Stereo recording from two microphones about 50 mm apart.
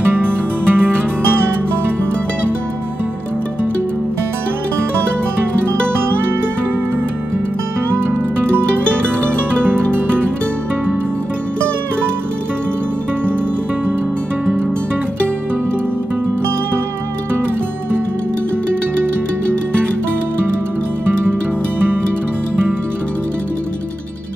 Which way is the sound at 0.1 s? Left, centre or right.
Right.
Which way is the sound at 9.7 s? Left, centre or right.
Right.